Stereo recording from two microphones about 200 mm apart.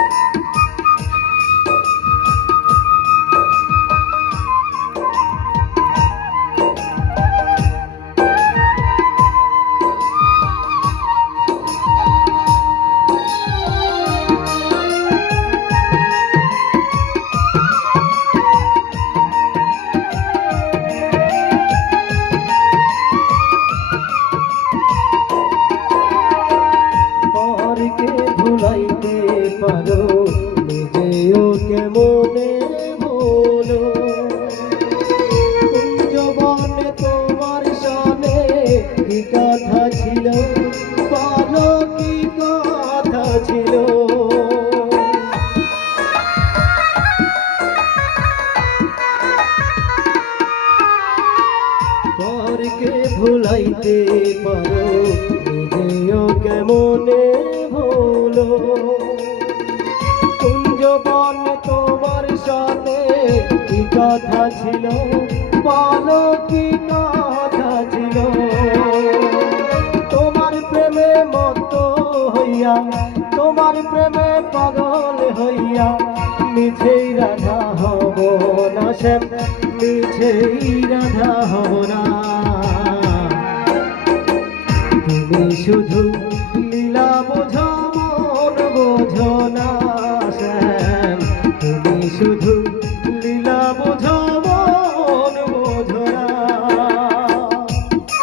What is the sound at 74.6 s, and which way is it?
Music, 25° left (ahead or behind).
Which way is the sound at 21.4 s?
10° right (ahead or behind).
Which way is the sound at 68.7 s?
30° left (ahead or behind).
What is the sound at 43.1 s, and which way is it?
Music, 35° left (ahead or behind).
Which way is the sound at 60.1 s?
35° left (ahead or behind).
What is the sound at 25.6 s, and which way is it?
Music, centre (ahead or behind).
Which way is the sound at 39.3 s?
35° left (ahead or behind).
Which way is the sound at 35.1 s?
35° left (ahead or behind).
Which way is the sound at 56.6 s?
25° left (ahead or behind).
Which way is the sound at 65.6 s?
35° left (ahead or behind).